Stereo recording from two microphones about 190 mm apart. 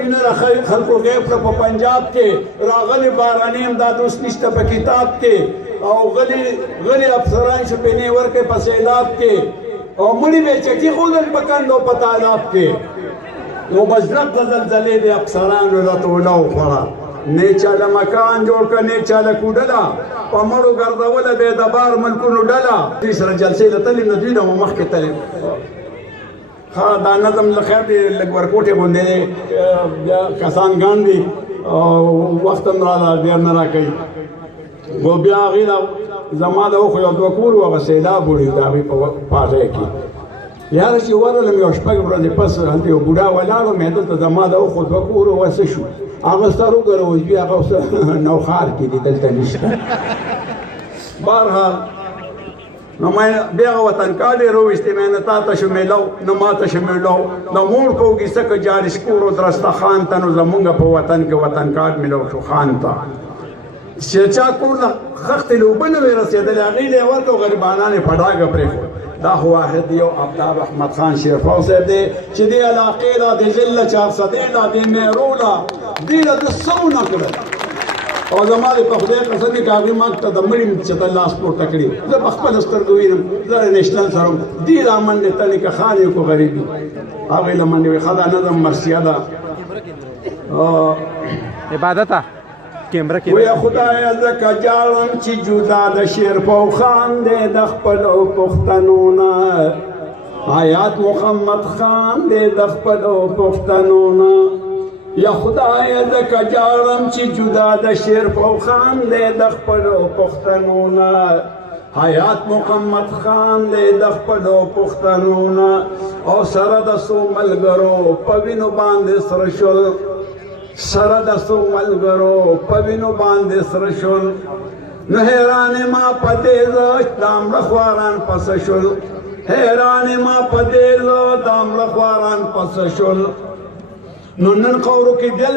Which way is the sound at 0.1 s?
45° left (ahead or behind).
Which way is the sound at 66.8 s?
40° left (ahead or behind).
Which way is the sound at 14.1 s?
45° left (ahead or behind).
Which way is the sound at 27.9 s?
50° left (ahead or behind).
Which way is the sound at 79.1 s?
30° left (ahead or behind).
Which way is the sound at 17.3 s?
20° left (ahead or behind).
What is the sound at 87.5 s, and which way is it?
A man's voice, 40° left (ahead or behind).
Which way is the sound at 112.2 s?
55° left (ahead or behind).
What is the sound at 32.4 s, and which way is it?
A man's voice, 30° left (ahead or behind).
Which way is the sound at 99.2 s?
40° left (ahead or behind).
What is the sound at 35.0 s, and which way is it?
A man's voice, 30° left (ahead or behind).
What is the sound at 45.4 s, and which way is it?
A man's voice, 40° left (ahead or behind).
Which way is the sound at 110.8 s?
55° left (ahead or behind).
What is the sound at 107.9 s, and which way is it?
A man's voice, 60° left (ahead or behind).